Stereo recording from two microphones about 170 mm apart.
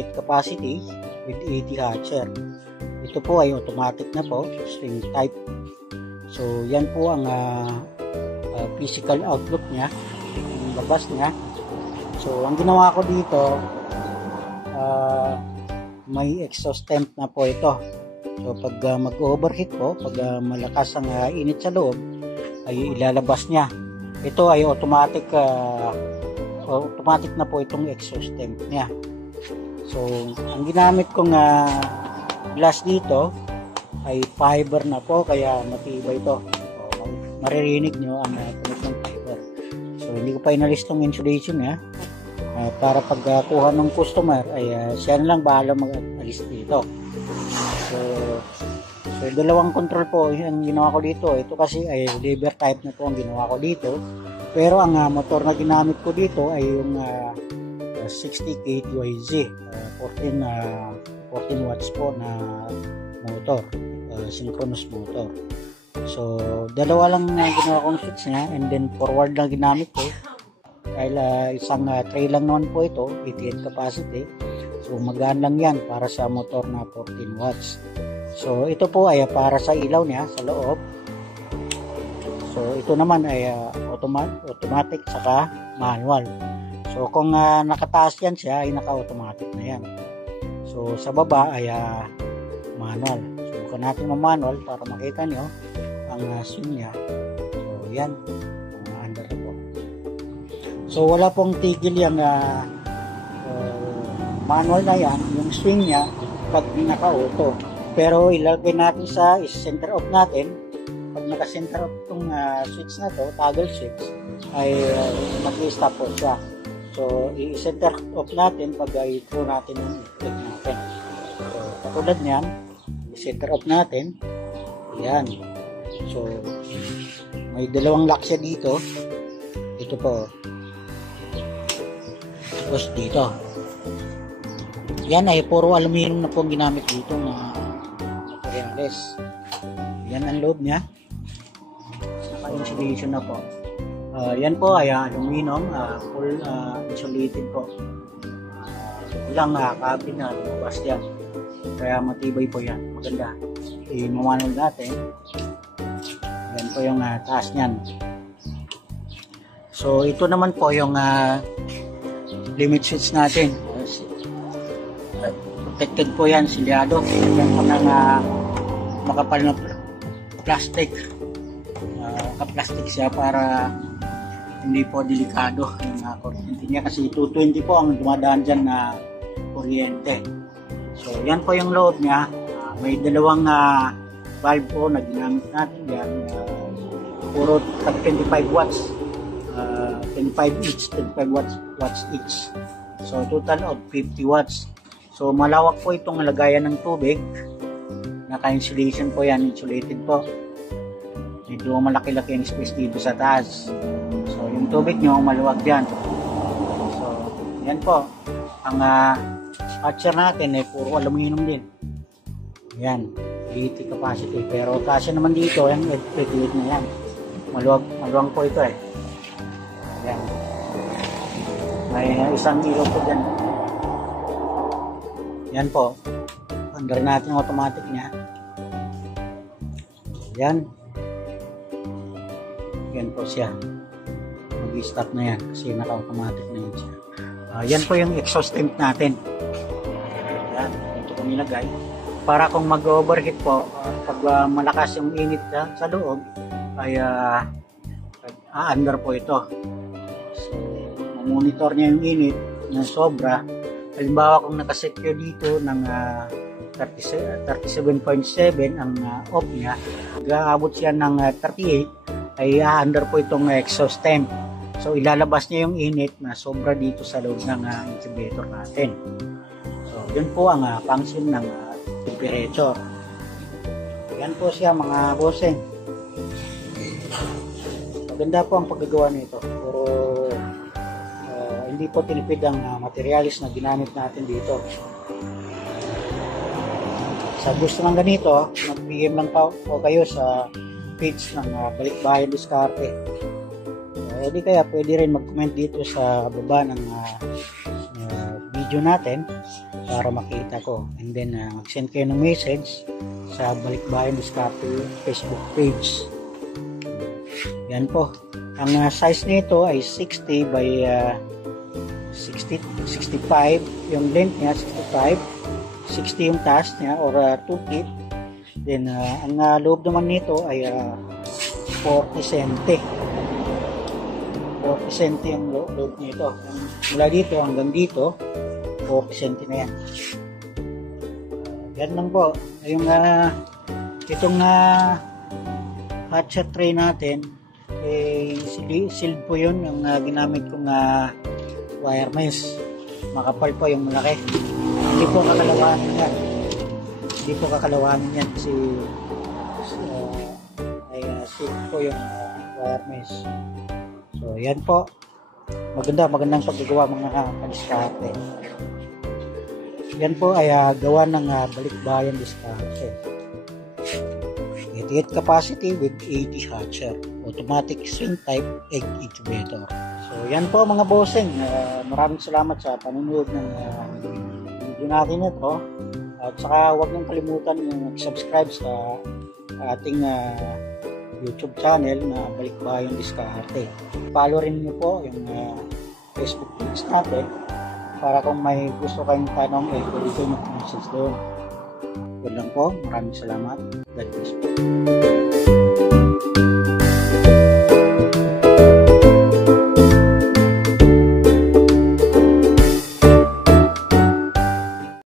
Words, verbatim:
capacity with eighty hatcher. Ito po ay automatic na po, string type. So yan po ang uh, uh, physical outlook niya, yung labas niya. So ang ginawa ko dito, uh, may exhaust temp na po ito. So pag uh, mag-overheat po, pag uh, malakas ang uh, init sa loob, ay ilalabas niya. Ito ay automatic uh, automatic na po itong exhaust temp niya. So ang ginamit kong uh, glass dito ay fiber na po, kaya matibay ito. So, maririnig nyo ang uh, tunog ng fiber. So hindi ko pa inalis tong insulation niya, uh, para pagkuha uh, ng customer ay uh, siya na lang bahala mag-alis dito. So, so dalawang control po yung ginawa ko dito. Ito kasi ay lever type na po ang ginawa ko dito. Pero ang uh, motor na ginamit ko dito ay yung uh, sixty K T Y Z, uh, fourteen watts po na motor, uh, synchronous motor. So dalawa lang na ginawa kong switch niya, and then forward lang ginamit ko dahil uh, isang uh, tray lang naman po ito, eighty-eight capacity. So magaan lang yan para sa motor na fourteen watts. So ito po ay para sa ilaw niya sa loob. So ito naman ay uh, automatic, automatic saka manual. So kung uh, nakataas yan siya ay naka-automatic na yan. So sa baba ay uh, manual. Subukan natin ma-manual para makita nyo ang uh, swing niya. So yan, uh, under na po. So wala pong tigil yung uh, uh, manual na yan, yung swing niya pag naka-auto. Pero ilalagay natin sa center off natin. Pag naka-center off itong uh, switch na to, toggle switch, ay uh, mag-i-stop po siya. So i-center off natin pag uh, i-throw natin yung i-click natin. So katulad nyan, i-center off natin. Yan. So may dalawang lock siya dito. Ito po. Tapos dito. Yan ay puro aluminum na po ginamit dito na materials. Yan ang loob niya. Saka insulation na po. Uh, yan po ay uh, aluminum, uh, full uh, insulated po. Uh, ilang uh, cabin na lumabas yan. Kaya matibay po yan. Maganda. I-manual natin. Yan po yung uh, taas niyan. So ito naman po yung uh, limit switch natin. Protected po yan, silyado. Yan po ng uh, makapal na plastic. Uh, ka-plastic siya para hindi po delikado yung uh, kuryente niya. Kasi two twenty po ang dumadaan dyan na kuryente. So yan po yung loob niya. Uh, may dalawang uh, valve po na ginamit natin yan. Uh, puro twenty-five watts. Uh, twenty-five each, twenty-five watts, watts each. So total of fifty watts. So malawak po itong lagayan ng tubig. Naka-insulation po yan, insulated po. Medyo malaki-laki ang space dito sa taas. So yung tubig nyo maluwag dyan. So yan po. Ang uh, hatcher natin ay puro aluminum din. Yan, eighty capacity. Pero kasya naman dito, yan, eighty-eight na yan. Maluwag, maluwang po ito eh. Yan. May isang ilaw po dyan. Yan po. Under natin yung automatic niya. Yan. Yan po siya. Mag-stop na yan kasi naka-automatic na yan siya. Uh, yan po yung exhaust temp natin. Yan. Ito po nilagay. Para kung mag-overheat po, uh, pag uh, malakas yung init uh, sa loob, ay uh, uh, po ito. So, monitor niya yung init ng sobra. Halimbawa kung nakasecure dito ng uh, thirty-seven point seven ang uh, off niya, gaabot siya ng uh, thirty-eight, ay uh, po itong uh, exhaust temp. So ilalabas niya yung init na sobra dito sa loob ng uh, incubator natin. So yun po ang uh, function ng uh, temperature. Yan po siya mga bossing. Maganda po ang paggagawa nito. Pero uh, hindi po tinipid ang uh, materialis na ginamit natin dito. Sa gusto ng ganito, mag-P M lang po, po kayo sa page ng uh, Balikbayan Diskarte. Uh, di kaya pwede rin mag-comment dito sa baba ng uh, uh, video natin para makita ko. And then uh, mag-send kayo ng message sa Balikbayan Diskarte Facebook page. Yan po. Ang uh, size nito ay sixty by uh, sixty, sixty-five. Yung length niya sixty-five. sixty yung taas niya or uh, two feet. Then uh, ang uh, loob naman nito ay uh, forty centi. forty centi ang lo loob nito. Mula dito hanggang dito forty centi na yan. Uh, yan lang po. Yung uh, itong uh, hotshot tray natin eh, sealed po yun yung uh, ginamit kong uh, wire mesh. Makapal po yung malaki. Hindi po kakalawanin yan. Hindi po kakalawanin yan kasi uh, ay uh, sealed po yung uh, wire mesh. So yan po. Maganda, magandang paggagawa mga kadiskarte. Yan po ay uh, gawa ng uh, Balikbayan Diskarte. eighty-eight capacity with eighty hatcher. Automatic swing type egg incubator. So yan po mga bossing. Uh, maraming salamat sa panunood ng uh, video natin ito. At saka huwag niyong kalimutan yung subscribe sa ating uh, YouTube channel na Balikbayan Diskarte. Follow rin niyo po yung uh, Facebook page natin para kung may gusto kayong tanong eh pwede kayo mag-message doon. Yun lang po. Maraming salamat. God bless po.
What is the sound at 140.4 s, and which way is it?
Speech, 35° left (ahead or behind).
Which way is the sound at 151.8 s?
10° left (ahead or behind).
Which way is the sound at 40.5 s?
45° left (ahead or behind).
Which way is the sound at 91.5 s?
50° left (ahead or behind).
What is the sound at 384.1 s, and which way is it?
Speech, 35° left (ahead or behind).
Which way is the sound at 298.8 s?
50° left (ahead or behind).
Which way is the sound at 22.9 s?
40° left (ahead or behind).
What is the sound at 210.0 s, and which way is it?
Speech, 30° left (ahead or behind).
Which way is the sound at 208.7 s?
10° left (ahead or behind).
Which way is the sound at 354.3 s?
50° left (ahead or behind).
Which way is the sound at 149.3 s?
5° left (ahead or behind).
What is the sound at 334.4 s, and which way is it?
Speech, 65° left (ahead or behind).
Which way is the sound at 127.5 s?
30° left (ahead or behind).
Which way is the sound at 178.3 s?
35° left (ahead or behind).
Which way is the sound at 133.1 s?
35° left (ahead or behind).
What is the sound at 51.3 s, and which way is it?
Speech, 30° left (ahead or behind).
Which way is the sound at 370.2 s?
50° left (ahead or behind).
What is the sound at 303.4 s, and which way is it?
Speech, 40° left (ahead or behind).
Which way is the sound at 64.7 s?
25° left (ahead or behind).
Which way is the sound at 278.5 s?
30° left (ahead or behind).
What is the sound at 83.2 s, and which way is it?
Speech, 50° left (ahead or behind).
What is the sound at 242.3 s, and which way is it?
Speech, 10° right (ahead or behind).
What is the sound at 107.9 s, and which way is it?
Speech, 35° left (ahead or behind).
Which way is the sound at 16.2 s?
20° left (ahead or behind).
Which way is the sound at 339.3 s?
60° left (ahead or behind).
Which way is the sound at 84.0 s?
25° left (ahead or behind).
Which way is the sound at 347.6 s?
60° left (ahead or behind).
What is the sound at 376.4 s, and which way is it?
Speech, 40° left (ahead or behind).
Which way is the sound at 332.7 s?
55° left (ahead or behind).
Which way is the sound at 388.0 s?
25° left (ahead or behind).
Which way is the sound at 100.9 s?
30° left (ahead or behind).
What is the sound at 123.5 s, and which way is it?
Speech, 30° left (ahead or behind).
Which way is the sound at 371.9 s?
30° left (ahead or behind).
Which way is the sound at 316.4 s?
65° left (ahead or behind).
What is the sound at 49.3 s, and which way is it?
Speech, 40° left (ahead or behind).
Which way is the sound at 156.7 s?
15° left (ahead or behind).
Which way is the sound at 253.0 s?
5° right (ahead or behind).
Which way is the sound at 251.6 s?
15° right (ahead or behind).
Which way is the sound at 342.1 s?
60° left (ahead or behind).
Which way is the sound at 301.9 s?
45° left (ahead or behind).